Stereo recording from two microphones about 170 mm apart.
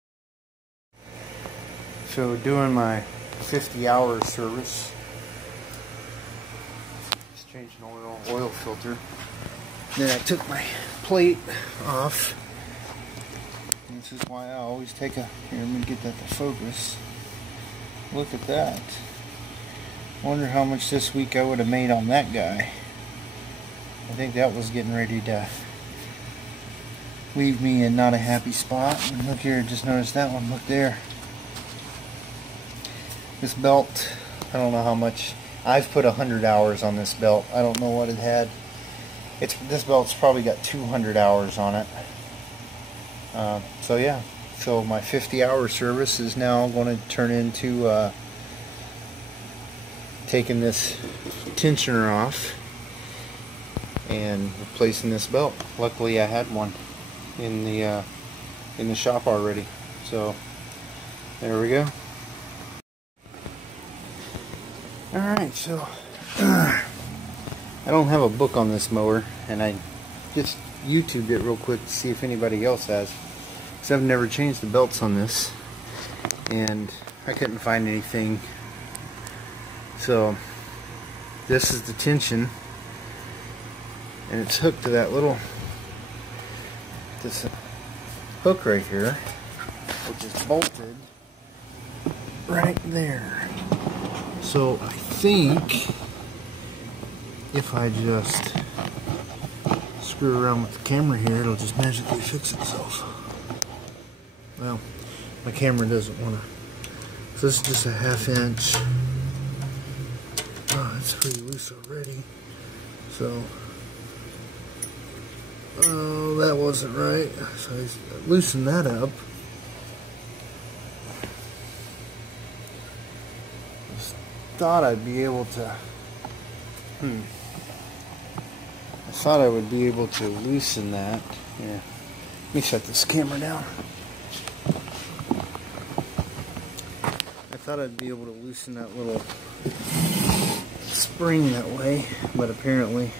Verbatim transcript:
So doing my fifty hour service, just changing oil, oil filter. Then I took my plate off. And this is why I always take a, here, let me get that to focus. Look at that. Wonder how much this week I would have made on that guy. I think that was getting ready to leave me in not a happy spot. And look here, just noticed that one, look there. This belt, I don't know how much. I've put a hundred hours on this belt. I don't know what it had. It's this belt's probably got two hundred hours on it. Uh, so yeah, so my fifty hour service is now going to turn into uh, taking this tensioner off and replacing this belt. Luckily, I had one in the uh, in the shop already. So there we go. Alright, so uh, I don't have a book on this mower, and I just YouTubed it real quick to see if anybody else has, because I've never changed the belts on this, and I couldn't find anything. So this is the tension, and it's hooked to that little this hook right here, which is bolted right there. So I think if I just screw around with the camera here, it'll just magically fix itself. Well, my camera doesn't want to. So this is just a half inch. Oh, it's pretty loose already. So, oh, that wasn't right. So I loosened that up. Thought I'd be able to hmm I thought I would be able to loosen that. Here, let me shut this camera down. I thought I'd be able to loosen that little spring that way, but apparently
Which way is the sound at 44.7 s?
5° right (ahead or behind).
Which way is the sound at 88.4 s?
20° left (ahead or behind).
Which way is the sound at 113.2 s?
15° right (ahead or behind).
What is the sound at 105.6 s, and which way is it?
Speech, 40° right (ahead or behind).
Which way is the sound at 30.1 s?
5° right (ahead or behind).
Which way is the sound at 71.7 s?
15° left (ahead or behind).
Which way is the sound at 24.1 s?
5° right (ahead or behind).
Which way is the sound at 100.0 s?
30° right (ahead or behind).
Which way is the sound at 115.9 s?
15° right (ahead or behind).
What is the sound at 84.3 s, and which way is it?
Speech, 15° left (ahead or behind).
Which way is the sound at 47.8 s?
5° right (ahead or behind).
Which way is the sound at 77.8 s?
25° left (ahead or behind).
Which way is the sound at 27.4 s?
15° right (ahead or behind).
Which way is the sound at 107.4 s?
25° right (ahead or behind).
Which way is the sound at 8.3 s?
5° right (ahead or behind).